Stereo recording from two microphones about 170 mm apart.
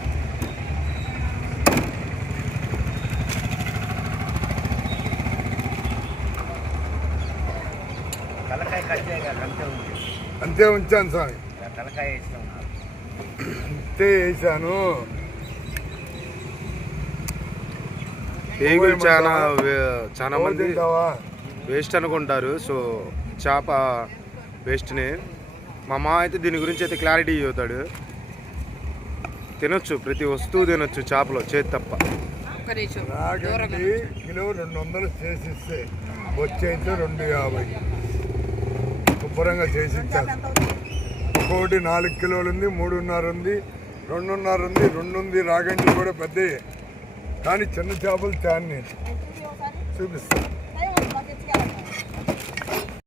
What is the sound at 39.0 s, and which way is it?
Speech, 10° left (ahead or behind).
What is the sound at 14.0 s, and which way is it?
Speech, 10° left (ahead or behind).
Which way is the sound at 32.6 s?
90° left.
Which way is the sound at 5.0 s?
30° right (ahead or behind).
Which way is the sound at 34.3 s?
15° left (ahead or behind).